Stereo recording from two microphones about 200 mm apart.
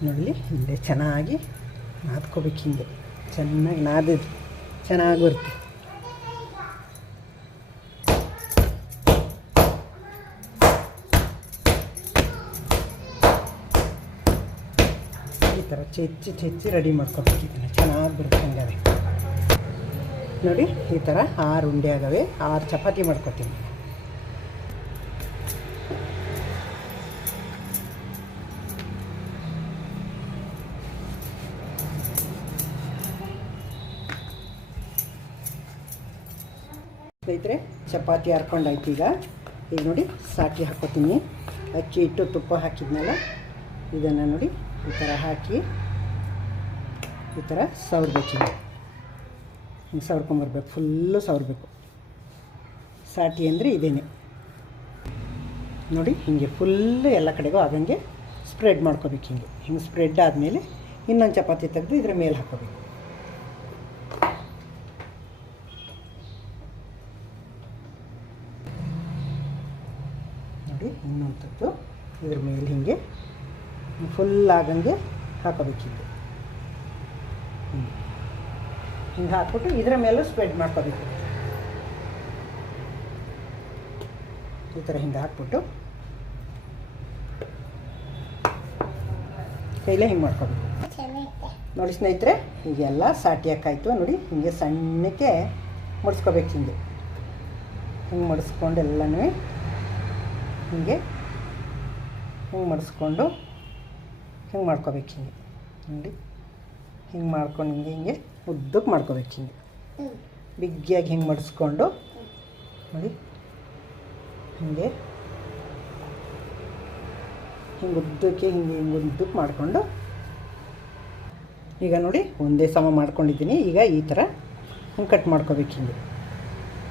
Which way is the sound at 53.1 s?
35° left (ahead or behind).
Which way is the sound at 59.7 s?
35° left (ahead or behind).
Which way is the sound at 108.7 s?
15° left (ahead or behind).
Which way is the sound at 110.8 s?
5° right (ahead or behind).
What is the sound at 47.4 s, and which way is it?
A woman's voice, 25° left (ahead or behind).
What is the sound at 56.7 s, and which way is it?
A woman's voice, 20° left (ahead or behind).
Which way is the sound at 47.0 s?
5° left (ahead or behind).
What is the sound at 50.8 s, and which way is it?
A woman's voice, 20° left (ahead or behind).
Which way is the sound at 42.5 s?
30° left (ahead or behind).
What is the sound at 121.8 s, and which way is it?
Speech, 30° left (ahead or behind).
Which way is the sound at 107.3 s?
Centre (ahead or behind).